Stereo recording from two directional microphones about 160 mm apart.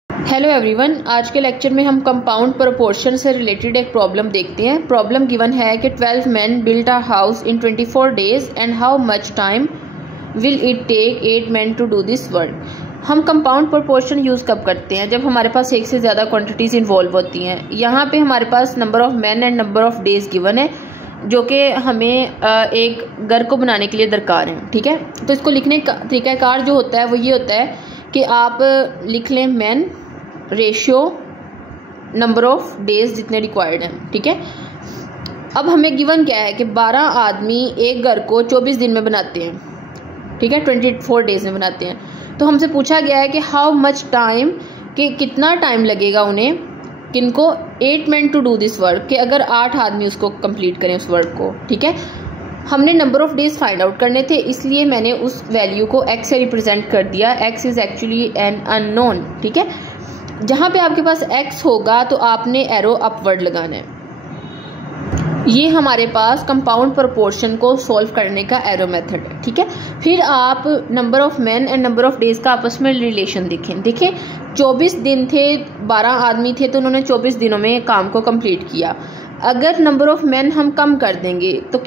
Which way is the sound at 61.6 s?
30° right (ahead or behind).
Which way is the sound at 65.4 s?
30° right (ahead or behind).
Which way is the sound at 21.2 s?
15° right (ahead or behind).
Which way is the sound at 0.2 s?
30° right (ahead or behind).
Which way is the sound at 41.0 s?
25° right (ahead or behind).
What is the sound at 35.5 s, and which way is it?
Speech, 25° right (ahead or behind).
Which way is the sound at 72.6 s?
5° right (ahead or behind).